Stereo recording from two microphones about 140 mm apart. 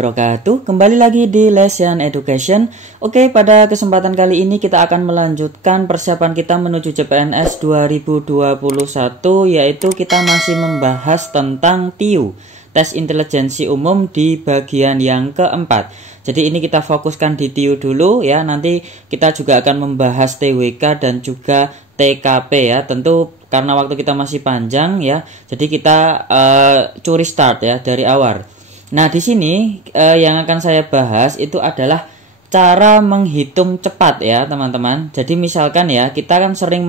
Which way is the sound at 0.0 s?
60° right (ahead or behind).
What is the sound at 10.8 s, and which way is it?
Speech, 55° right (ahead or behind).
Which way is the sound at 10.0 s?
Centre (ahead or behind).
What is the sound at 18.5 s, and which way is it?
Speech, 55° right (ahead or behind).